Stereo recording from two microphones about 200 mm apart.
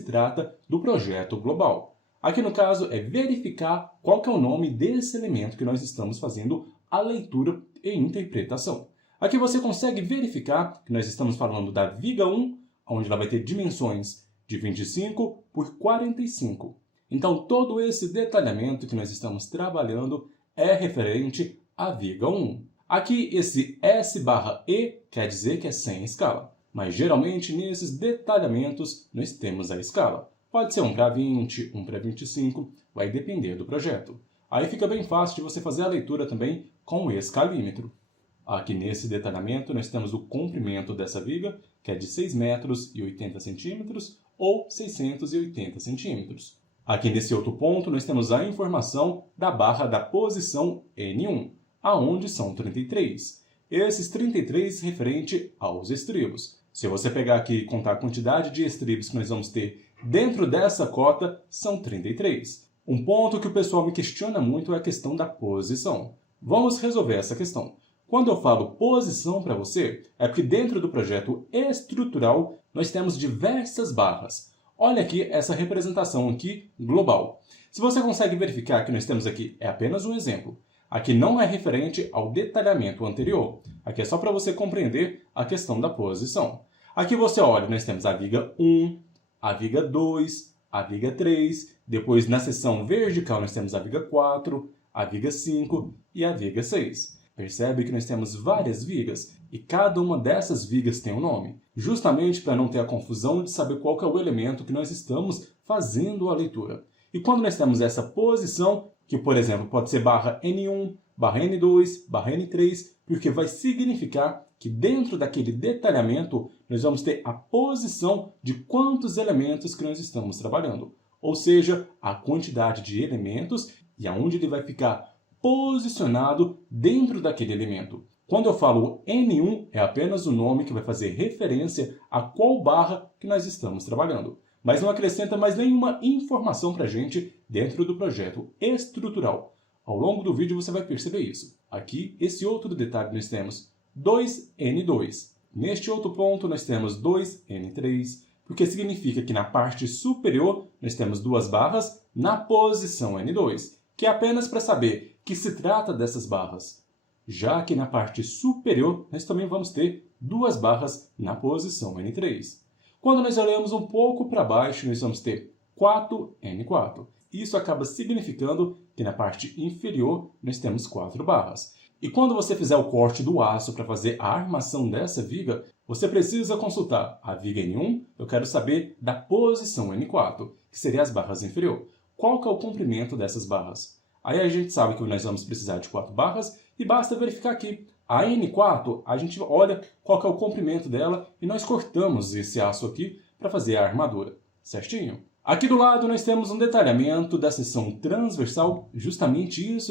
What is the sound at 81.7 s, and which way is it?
Speech, 25° left (ahead or behind).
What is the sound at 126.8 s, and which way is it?
Speech, 25° left (ahead or behind).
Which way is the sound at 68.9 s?
25° left (ahead or behind).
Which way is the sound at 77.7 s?
25° left (ahead or behind).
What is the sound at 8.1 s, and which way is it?
Speech, 25° left (ahead or behind).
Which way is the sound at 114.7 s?
25° left (ahead or behind).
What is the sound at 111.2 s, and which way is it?
Speech, 20° left (ahead or behind).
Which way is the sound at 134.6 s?
25° left (ahead or behind).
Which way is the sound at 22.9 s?
25° left (ahead or behind).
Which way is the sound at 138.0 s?
30° left (ahead or behind).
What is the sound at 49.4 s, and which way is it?
Speech, 25° left (ahead or behind).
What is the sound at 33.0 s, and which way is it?
Speech, 25° left (ahead or behind).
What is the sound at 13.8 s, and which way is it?
Speech, 25° left (ahead or behind).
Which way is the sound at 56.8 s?
25° left (ahead or behind).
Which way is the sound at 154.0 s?
25° left (ahead or behind).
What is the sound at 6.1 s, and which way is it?
Speech, 30° left (ahead or behind).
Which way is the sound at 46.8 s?
25° left (ahead or behind).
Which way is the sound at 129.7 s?
25° left (ahead or behind).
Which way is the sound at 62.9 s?
25° left (ahead or behind).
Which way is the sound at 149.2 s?
25° left (ahead or behind).